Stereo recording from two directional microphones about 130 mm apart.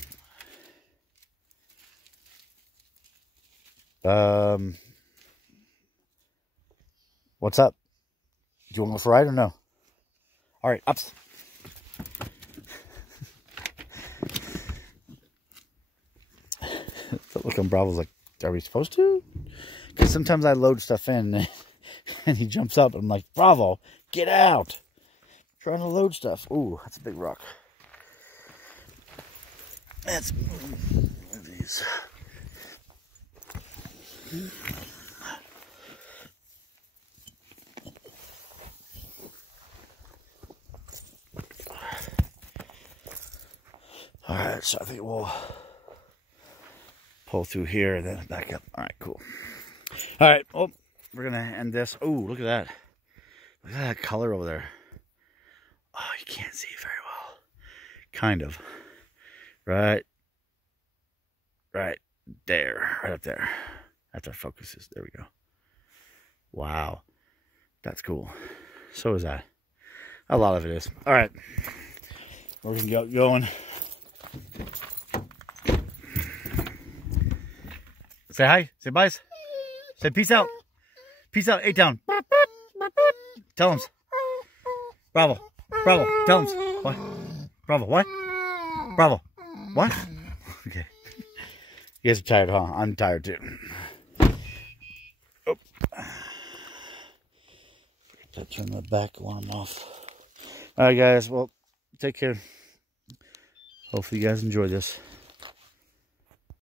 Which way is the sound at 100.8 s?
15° right (ahead or behind).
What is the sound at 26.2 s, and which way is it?
Speech, 40° left (ahead or behind).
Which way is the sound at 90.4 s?
20° left (ahead or behind).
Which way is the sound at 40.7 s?
30° right (ahead or behind).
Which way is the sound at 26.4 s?
10° left (ahead or behind).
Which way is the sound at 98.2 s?
45° right (ahead or behind).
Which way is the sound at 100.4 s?
25° right (ahead or behind).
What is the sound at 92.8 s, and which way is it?
Speech, 30° left (ahead or behind).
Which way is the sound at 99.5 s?
50° right (ahead or behind).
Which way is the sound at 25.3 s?
70° left (ahead or behind).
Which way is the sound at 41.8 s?
5° left (ahead or behind).